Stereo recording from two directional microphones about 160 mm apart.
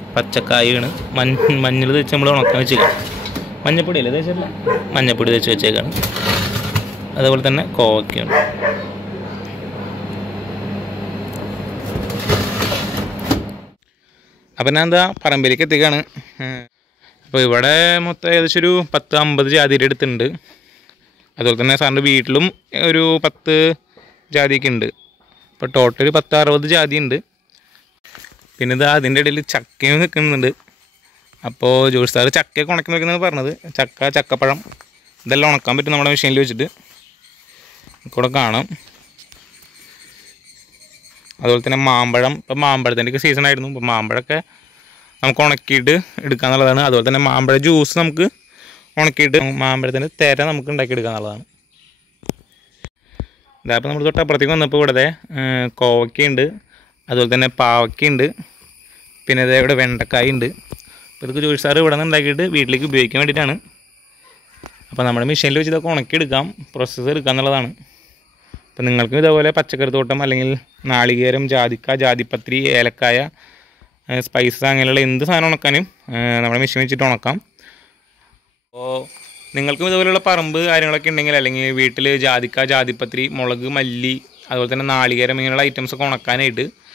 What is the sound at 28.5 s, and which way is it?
Speech, centre (ahead or behind).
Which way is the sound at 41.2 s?
Centre (ahead or behind).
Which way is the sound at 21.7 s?
Centre (ahead or behind).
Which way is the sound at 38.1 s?
Centre (ahead or behind).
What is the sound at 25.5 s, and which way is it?
Speech, 15° right (ahead or behind).